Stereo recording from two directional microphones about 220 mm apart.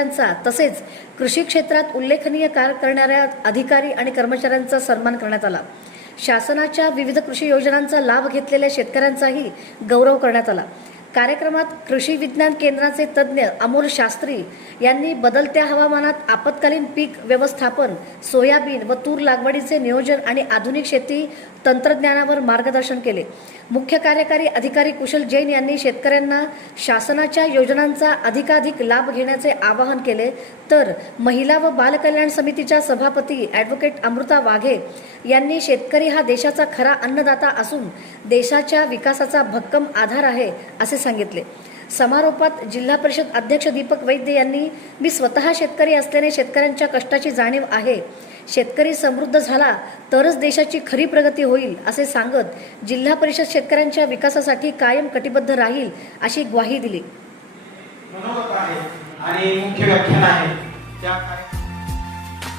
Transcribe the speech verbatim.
तसेच कृषी क्षेत्रात उल्लेखनीय कार्य करणाऱ्या अधिकारी आणि कर्मचाऱ्यांचा सन्मान करण्यात आला। शासनाच्या विविध कृषी योजनांचा लाभ घेतलेल्या शेतकऱ्यांचाही गौरव करण्यात आला। कार्यक्रमात कृषी विज्ञान केंद्राचे तज्ज्ञ अमोल शास्त्री यांनी बदलत्या हवामानात आपत्कालीन पीक व्यवस्थापन, सोयाबीन व तूर लागवडीचे नियोजन आणि आधुनिक शेती तंत्रज्ञानावर मार्गदर्शन केले। मुख्य कार्यकारी अधिकारी कुशल जैन यांनी शेतकऱ्यांना शासनाच्या योजनांचा अधिकाधिक लाभ घेण्याचे आवाहन केले, तर महिला व बालकल्याण समितीच्या सभापती ॲडव्होकेट अमृता वाघे यांनी शेतकरी हा देशाचा खरा अन्नदाता असून देशाच्या विकासाचा भक्कम आधार आहे असे सांगितले। समारोपात जिल्हा परिषद अध्यक्ष दीपक वैद्य यांनी मी स्वतः शेतकरी असल्याने शेतकऱ्यांच्या कष्टाची जाणीव आहे, शेतकरी समृद्ध झाला तरच देशाची खरी प्रगती होईल असे सांगत जिल्हा परिषद शेतकऱ्यांच्या विकासासाठी कायम कटिबद्ध राहील अशी ग्वाही दिली। आणि मुख्य व्याख्यान आहे त्या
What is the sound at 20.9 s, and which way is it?
A woman's voice, 50° left (ahead or behind).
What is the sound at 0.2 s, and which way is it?
A woman's voice, 55° left (ahead or behind).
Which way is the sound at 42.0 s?
45° left (ahead or behind).